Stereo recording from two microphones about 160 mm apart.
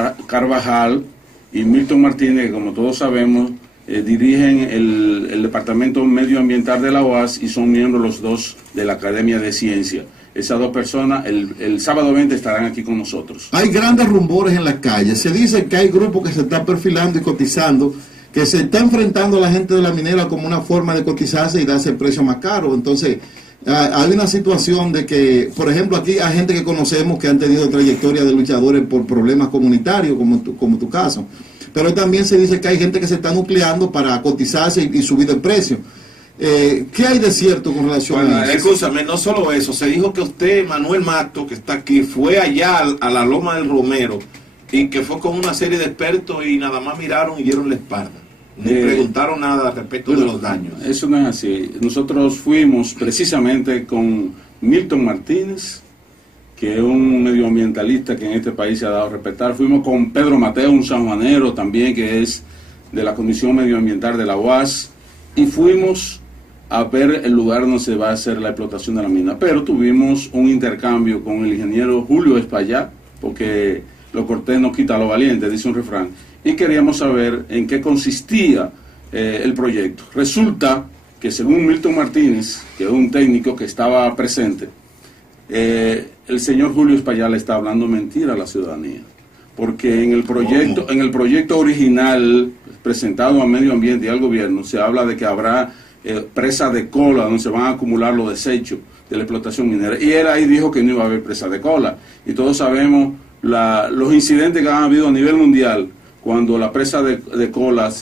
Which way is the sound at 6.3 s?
Centre (ahead or behind).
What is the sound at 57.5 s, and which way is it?
A man's voice, centre (ahead or behind).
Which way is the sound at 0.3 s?
Centre (ahead or behind).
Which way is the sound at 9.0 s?
Centre (ahead or behind).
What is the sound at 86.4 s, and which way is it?
A man's voice, centre (ahead or behind).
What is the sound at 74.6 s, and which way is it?
Speech, centre (ahead or behind).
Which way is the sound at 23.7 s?
Centre (ahead or behind).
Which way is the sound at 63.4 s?
Centre (ahead or behind).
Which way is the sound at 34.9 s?
60° right (ahead or behind).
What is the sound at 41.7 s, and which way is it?
Speech, centre (ahead or behind).